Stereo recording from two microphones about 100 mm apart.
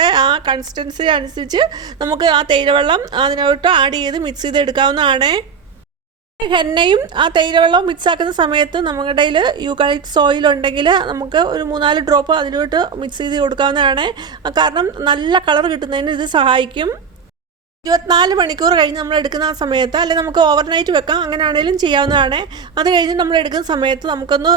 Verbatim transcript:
ആ കൺസിസ്റ്റൻസി അനുസരിച്ച് നമുക്ക് ആ തേയിലവെള്ളം അതിനോട്ട് ആഡ് ചെയ്ത് മിക്സ് ചെയ്തെടുക്കാവുന്നതാണ്. ഹെന്നയും ആ തേയിലവെള്ളവും മിക്സ് ആക്കുന്ന സമയത്ത് നമ്മുടെ കയ്യിൽ യൂക്കാലിപ്റ്റസ് ഓയിൽ ഉണ്ടെങ്കിൽ നമുക്ക് ഒരു മൂന്നാല് ഡ്രോപ്പ് അതിലോട്ട് മിക്സ് ചെയ്ത് കൊടുക്കാവുന്നതാണ്. കാരണം നല്ല കളർ കിട്ടുന്നതിന് ഇത് സഹായിക്കും. ഇരുപത്തിനാല് മണിക്കൂർ കഴിഞ്ഞ് നമ്മൾ എടുക്കുന്ന ആ സമയത്ത് അല്ലെങ്കിൽ നമുക്ക് ഓവർനൈറ്റ് വെക്കാം, അങ്ങനെയാണെങ്കിലും ചെയ്യാവുന്നതാണ്. അത് കഴിഞ്ഞ് നമ്മൾ എടുക്കുന്ന സമയത്ത് നമുക്കൊന്ന്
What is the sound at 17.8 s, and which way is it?
A woman's voice, 40° right (ahead or behind).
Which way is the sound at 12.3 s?
45° right (ahead or behind).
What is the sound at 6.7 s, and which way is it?
A woman's voice, 55° right (ahead or behind).